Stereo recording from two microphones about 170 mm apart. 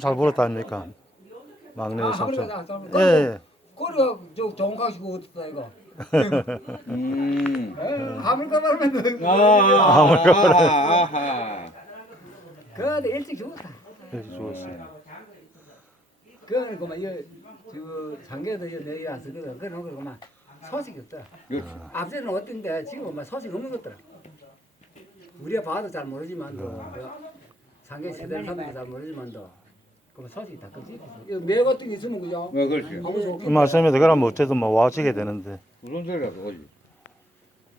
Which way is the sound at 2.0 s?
30° left (ahead or behind).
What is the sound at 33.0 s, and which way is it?
Speech, 30° left (ahead or behind).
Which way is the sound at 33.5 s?
15° left (ahead or behind).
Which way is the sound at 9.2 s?
50° left (ahead or behind).